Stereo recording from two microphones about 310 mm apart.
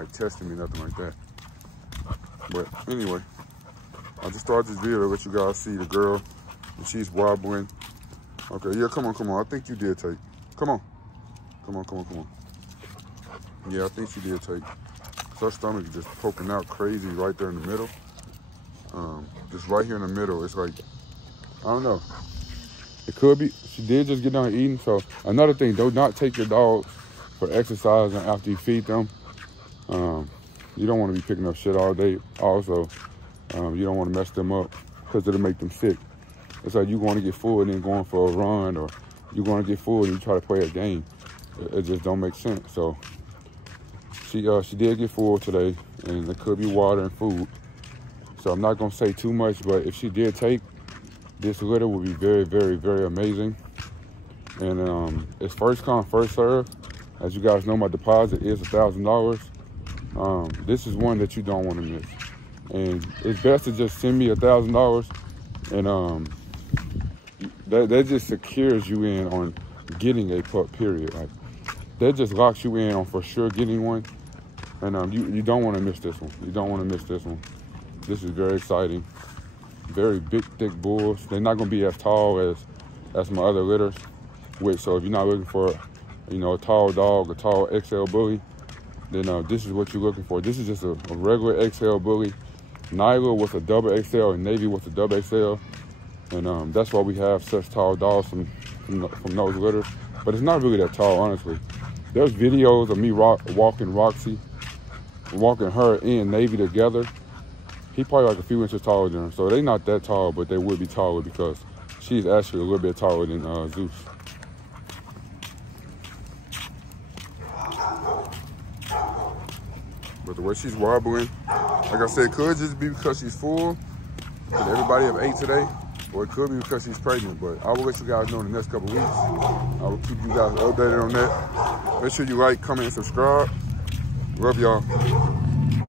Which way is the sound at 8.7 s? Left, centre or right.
Centre.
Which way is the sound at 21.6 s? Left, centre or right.
Centre.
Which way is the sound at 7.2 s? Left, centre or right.
Centre.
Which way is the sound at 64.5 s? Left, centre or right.
Centre.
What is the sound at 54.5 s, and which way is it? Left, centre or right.
Speech, centre.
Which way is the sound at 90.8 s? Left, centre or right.
Centre.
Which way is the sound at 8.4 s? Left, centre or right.
Centre.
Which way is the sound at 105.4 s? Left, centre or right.
Centre.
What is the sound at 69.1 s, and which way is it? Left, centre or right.
Speech, centre.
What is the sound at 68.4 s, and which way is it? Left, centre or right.
Speech, left.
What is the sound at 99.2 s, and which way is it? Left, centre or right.
Speech, centre.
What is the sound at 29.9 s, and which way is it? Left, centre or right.
Speech, centre.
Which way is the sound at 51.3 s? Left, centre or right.
Centre.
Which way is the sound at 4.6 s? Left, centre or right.
Centre.